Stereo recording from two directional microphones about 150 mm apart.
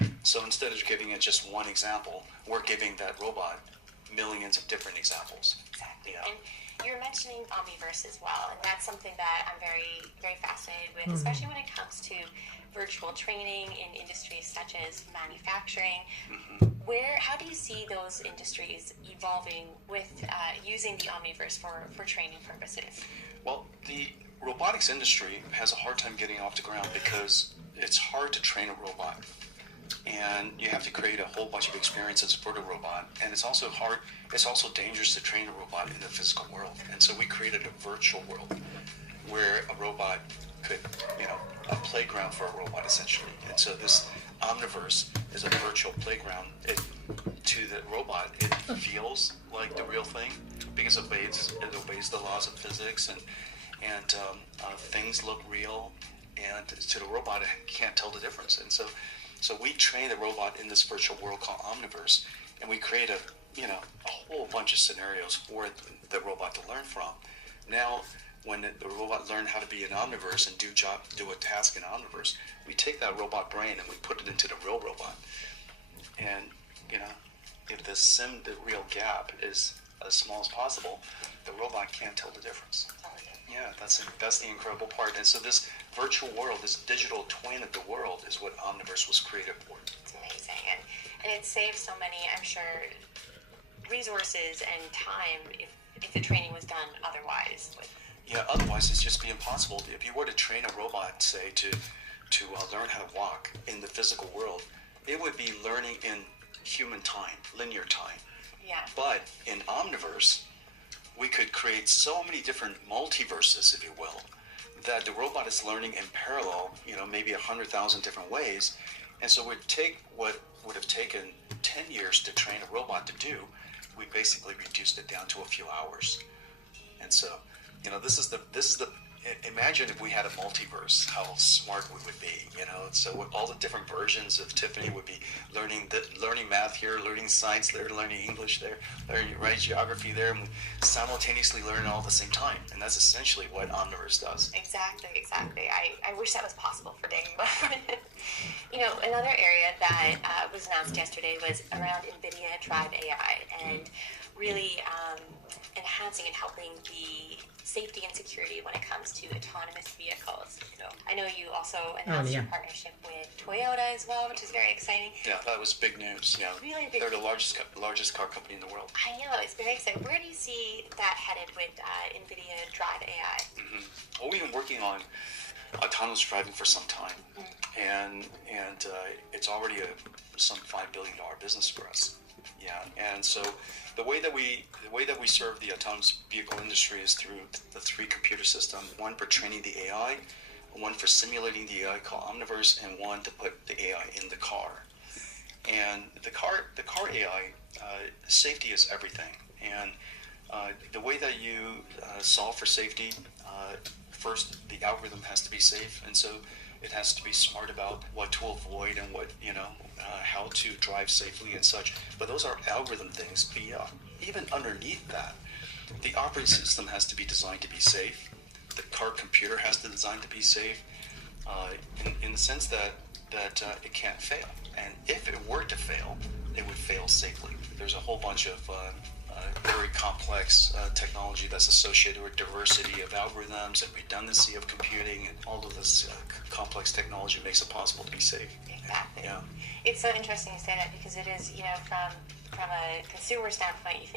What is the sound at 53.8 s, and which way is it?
Speech, 35° right (ahead or behind).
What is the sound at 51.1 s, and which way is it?
Speech, 35° right (ahead or behind).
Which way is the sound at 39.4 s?
35° right (ahead or behind).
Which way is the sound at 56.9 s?
35° right (ahead or behind).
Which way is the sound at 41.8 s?
35° right (ahead or behind).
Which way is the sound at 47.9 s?
35° right (ahead or behind).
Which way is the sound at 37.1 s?
35° right (ahead or behind).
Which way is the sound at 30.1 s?
35° right (ahead or behind).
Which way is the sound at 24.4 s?
35° right (ahead or behind).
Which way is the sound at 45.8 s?
40° right (ahead or behind).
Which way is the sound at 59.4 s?
35° right (ahead or behind).